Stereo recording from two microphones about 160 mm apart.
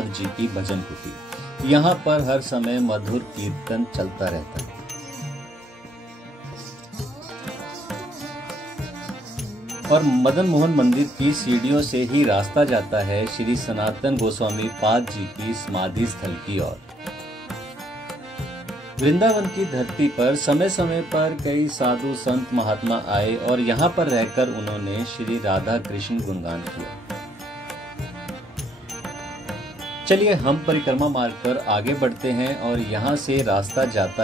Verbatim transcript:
जी की भजन कुटी। यहाँ पर हर समय मधुर कीर्तन चलता रहता है। और मदन मोहन मंदिर की सीढ़ियों से ही रास्ता जाता है श्री सनातन गोस्वामी पाद जी की समाधि स्थल की ओर। वृंदावन की धरती पर समय समय पर कई साधु संत महात्मा आए और यहाँ पर रहकर उन्होंने श्री राधा कृष्ण गुणगान किया। चलिए हम परिक्रमा मार्ग पर आगे बढ़ते हैं और यहाँ से रास्ता जाता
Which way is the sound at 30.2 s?
30° right (ahead or behind).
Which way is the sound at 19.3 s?
Centre (ahead or behind).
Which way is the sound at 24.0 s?
Centre (ahead or behind).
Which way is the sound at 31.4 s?
Centre (ahead or behind).